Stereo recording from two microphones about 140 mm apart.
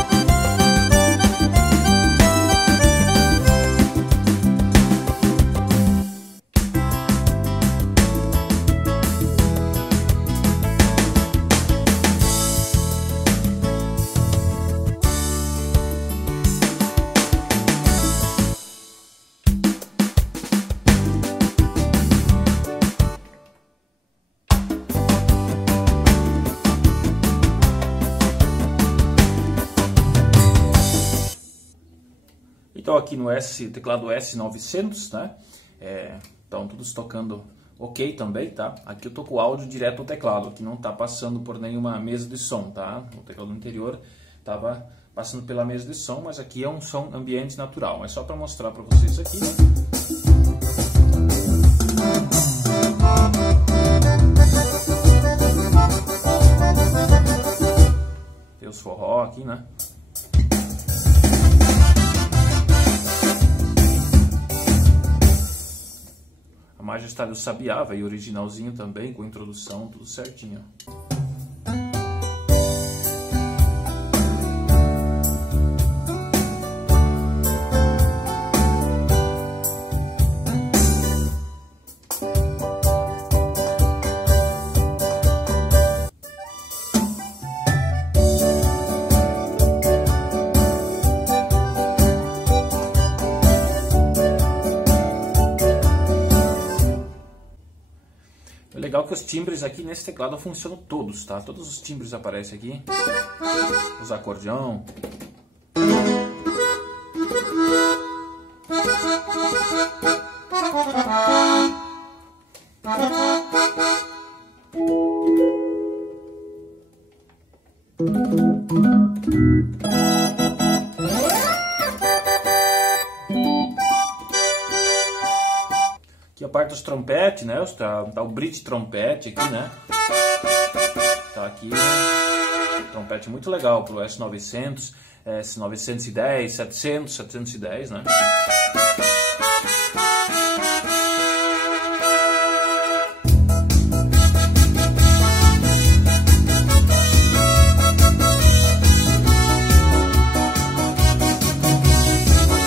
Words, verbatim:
Então aqui no S, teclado S novecentos, né? É, então tudo tocando ok também, tá? Aqui eu tô com o áudio direto do teclado, aqui não tá passando por nenhuma mesa de som, tá? O teclado anterior tava passando pela mesa de som, mas aqui é um som ambiente natural. Mas só para mostrar para vocês aqui, né? Tem os forró aqui, né? A Majestade do Sabiá, veio originalzinho também, com introdução, tudo certinho. Legal que os timbres aqui nesse teclado funcionam todos, tá? Todos os timbres aparecem aqui. Os acordeão. Aqui a parte dos trompetes, né? Tá, tá o bridge trompete aqui, né? Tá aqui um trompete muito legal pro S novecentos, S novecentos e dez, setecentos, setecentos e dez, né?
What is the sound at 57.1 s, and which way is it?
Music, 25° left (ahead or behind).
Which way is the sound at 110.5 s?
30° left (ahead or behind).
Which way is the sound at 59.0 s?
20° right (ahead or behind).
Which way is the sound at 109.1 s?
30° left (ahead or behind).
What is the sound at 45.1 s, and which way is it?
Speech, 25° right (ahead or behind).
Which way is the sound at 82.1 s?
25° left (ahead or behind).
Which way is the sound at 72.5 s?
25° left (ahead or behind).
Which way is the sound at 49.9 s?
25° left (ahead or behind).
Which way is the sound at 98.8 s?
10° right (ahead or behind).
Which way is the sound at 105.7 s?
30° left (ahead or behind).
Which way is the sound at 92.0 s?
25° left (ahead or behind).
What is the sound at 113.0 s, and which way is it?
Accordion, 30° left (ahead or behind).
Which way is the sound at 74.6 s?
30° left (ahead or behind).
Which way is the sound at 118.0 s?
30° left (ahead or behind).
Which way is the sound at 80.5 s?
25° left (ahead or behind).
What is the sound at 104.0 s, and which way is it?
Speech, 20° right (ahead or behind).